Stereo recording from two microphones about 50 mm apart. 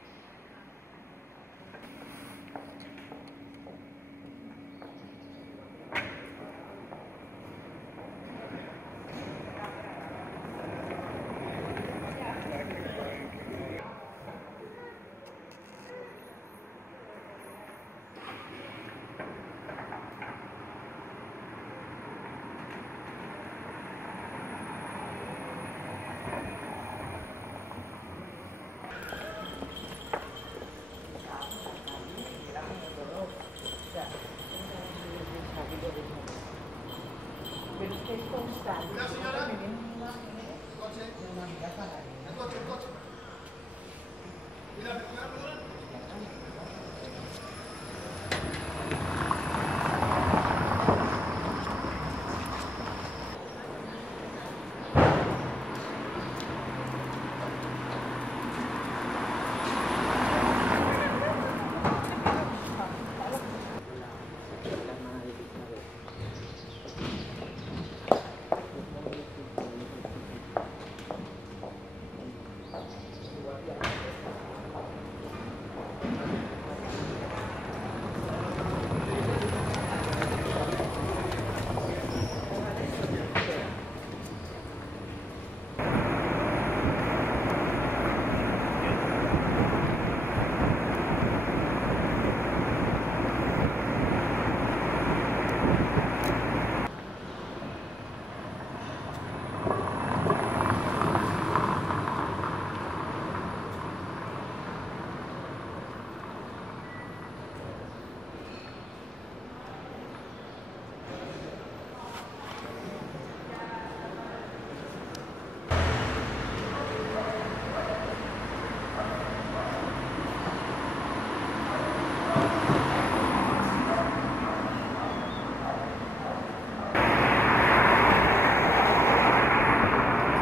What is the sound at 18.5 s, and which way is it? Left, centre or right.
Boat, left.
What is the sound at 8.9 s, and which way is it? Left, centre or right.
Vehicle, left.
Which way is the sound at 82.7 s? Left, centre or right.
Left.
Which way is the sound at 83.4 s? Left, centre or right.
Centre.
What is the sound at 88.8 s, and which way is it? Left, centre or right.
Vehicle, left.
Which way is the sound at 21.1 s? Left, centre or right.
Left.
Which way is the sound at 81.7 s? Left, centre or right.
Centre.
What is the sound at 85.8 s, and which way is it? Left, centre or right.
Vehicle, left.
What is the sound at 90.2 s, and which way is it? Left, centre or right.
Vehicle, right.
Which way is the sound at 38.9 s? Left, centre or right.
Centre.